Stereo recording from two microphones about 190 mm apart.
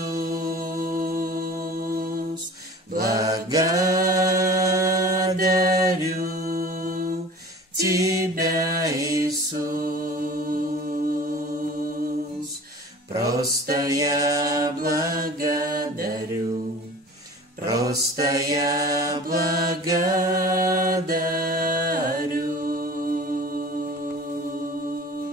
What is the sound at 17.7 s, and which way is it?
Music, 20° right (ahead or behind).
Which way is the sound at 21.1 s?
50° right (ahead or behind).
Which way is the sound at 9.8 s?
50° right (ahead or behind).